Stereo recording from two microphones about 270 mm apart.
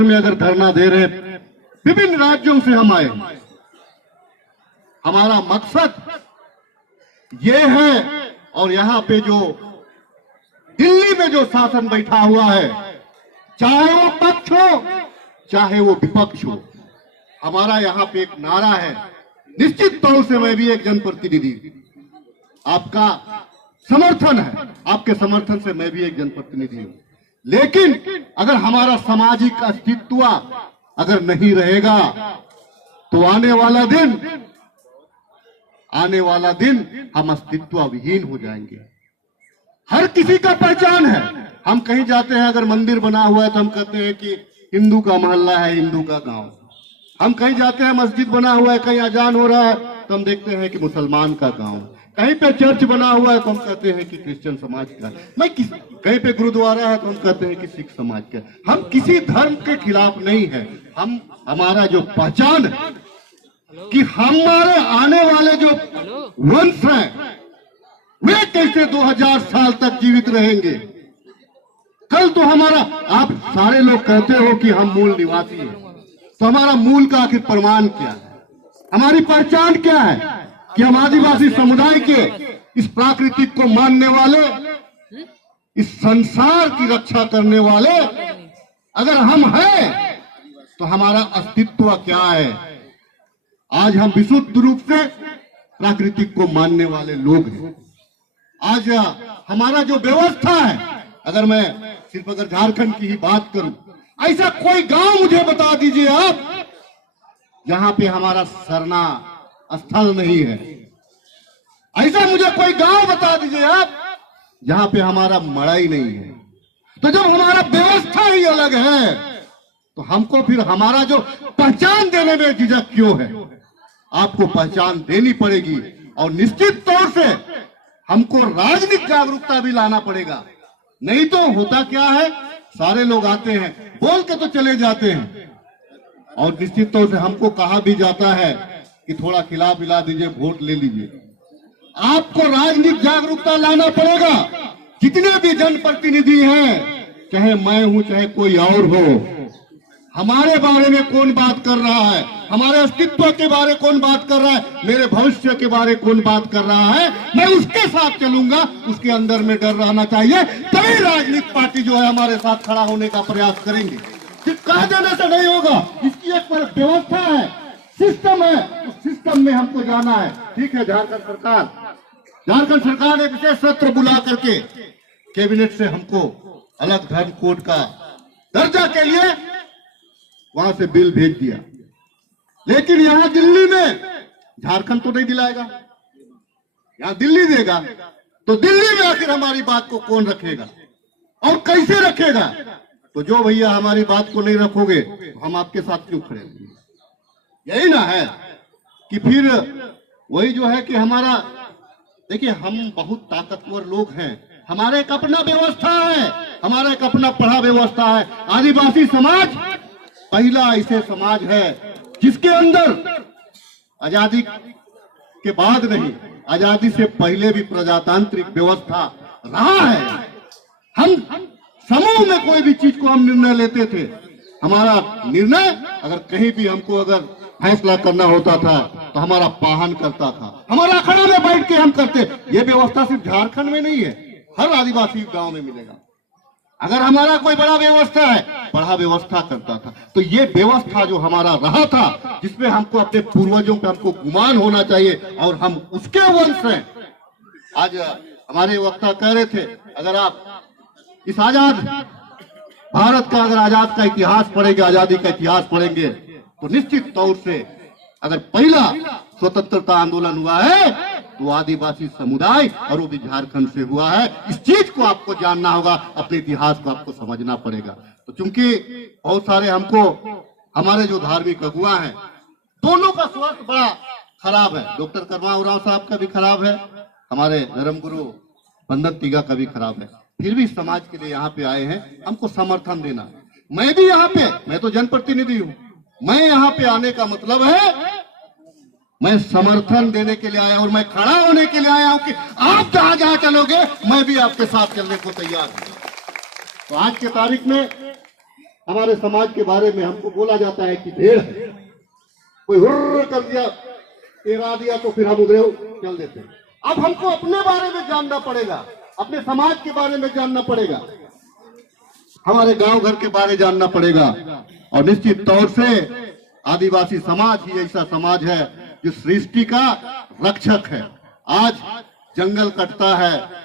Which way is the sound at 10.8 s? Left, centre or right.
Right.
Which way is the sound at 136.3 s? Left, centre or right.
Right.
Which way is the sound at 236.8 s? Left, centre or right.
Right.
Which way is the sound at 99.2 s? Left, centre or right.
Right.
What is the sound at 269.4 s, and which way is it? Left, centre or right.
A man's voice, right.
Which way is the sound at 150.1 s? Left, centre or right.
Right.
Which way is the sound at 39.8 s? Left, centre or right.
Right.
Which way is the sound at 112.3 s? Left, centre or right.
Right.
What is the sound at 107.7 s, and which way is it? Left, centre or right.
A man's voice, right.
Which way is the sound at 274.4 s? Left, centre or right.
Right.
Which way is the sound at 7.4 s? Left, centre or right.
Right.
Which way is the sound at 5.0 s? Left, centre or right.
Right.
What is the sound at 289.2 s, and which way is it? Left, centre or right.
A man's voice, right.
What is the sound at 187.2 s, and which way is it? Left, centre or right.
A man's voice, right.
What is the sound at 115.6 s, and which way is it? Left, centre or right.
A man's voice, right.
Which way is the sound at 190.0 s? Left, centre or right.
Right.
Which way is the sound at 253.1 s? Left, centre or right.
Right.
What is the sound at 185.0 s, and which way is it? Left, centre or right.
Speech, right.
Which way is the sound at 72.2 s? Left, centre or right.
Right.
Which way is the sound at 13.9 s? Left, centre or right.
Right.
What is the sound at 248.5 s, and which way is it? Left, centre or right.
A man's voice, right.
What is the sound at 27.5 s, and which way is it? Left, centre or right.
A man's voice, right.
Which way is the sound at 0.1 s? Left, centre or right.
Right.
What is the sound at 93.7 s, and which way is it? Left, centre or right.
A man's voice, right.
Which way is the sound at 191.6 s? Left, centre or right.
Right.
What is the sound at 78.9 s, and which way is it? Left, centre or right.
A man's voice, right.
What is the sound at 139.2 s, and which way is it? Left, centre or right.
A man's voice, right.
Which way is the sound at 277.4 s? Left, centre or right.
Right.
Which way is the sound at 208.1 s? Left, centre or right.
Right.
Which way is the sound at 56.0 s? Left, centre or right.
Right.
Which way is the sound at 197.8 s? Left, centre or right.
Right.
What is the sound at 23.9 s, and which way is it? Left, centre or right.
A man's voice, right.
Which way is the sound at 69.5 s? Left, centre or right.
Right.